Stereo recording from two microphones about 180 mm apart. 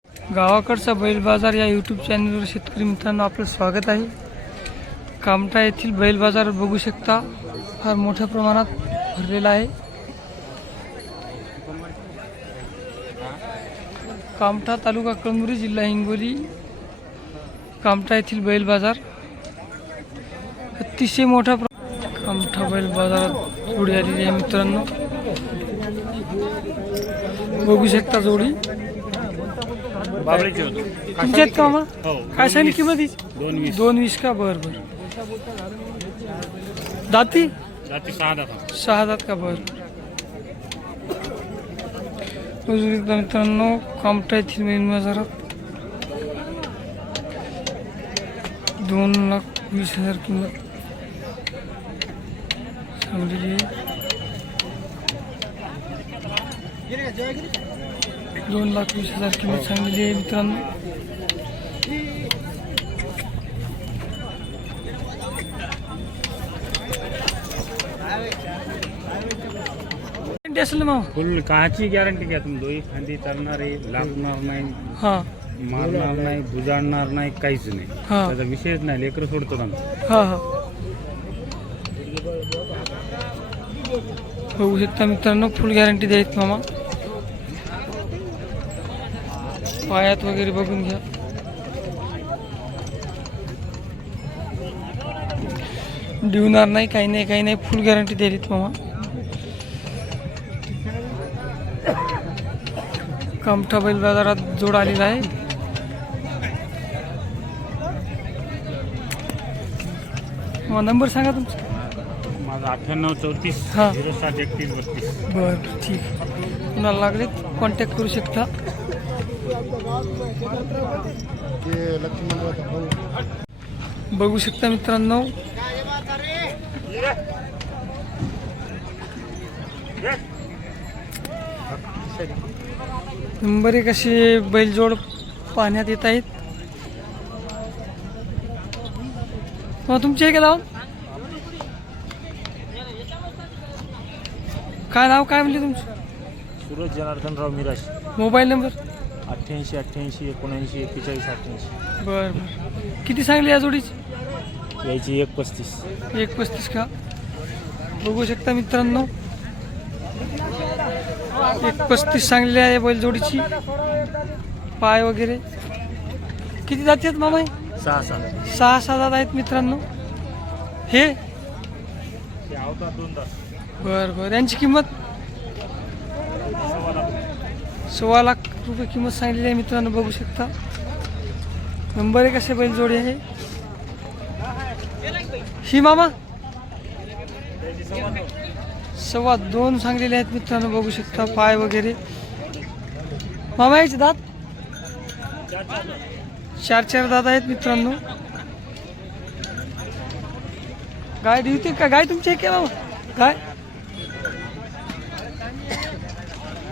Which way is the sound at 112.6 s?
30° right (ahead or behind).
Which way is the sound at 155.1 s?
30° left (ahead or behind).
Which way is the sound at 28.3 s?
10° left (ahead or behind).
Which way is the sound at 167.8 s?
25° left (ahead or behind).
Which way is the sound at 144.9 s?
5° left (ahead or behind).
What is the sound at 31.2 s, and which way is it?
Speech, 10° right (ahead or behind).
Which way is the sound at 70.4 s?
Centre (ahead or behind).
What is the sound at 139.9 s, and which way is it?
A woman's voice, 5° left (ahead or behind).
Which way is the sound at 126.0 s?
75° right (ahead or behind).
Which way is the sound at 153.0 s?
5° left (ahead or behind).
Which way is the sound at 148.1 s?
5° left (ahead or behind).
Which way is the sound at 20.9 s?
Centre (ahead or behind).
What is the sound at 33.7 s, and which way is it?
Speech, 10° left (ahead or behind).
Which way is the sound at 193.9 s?
20° left (ahead or behind).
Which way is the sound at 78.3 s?
75° right (ahead or behind).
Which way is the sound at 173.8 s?
5° left (ahead or behind).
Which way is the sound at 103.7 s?
Centre (ahead or behind).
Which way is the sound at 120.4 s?
50° right (ahead or behind).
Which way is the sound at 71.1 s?
55° right (ahead or behind).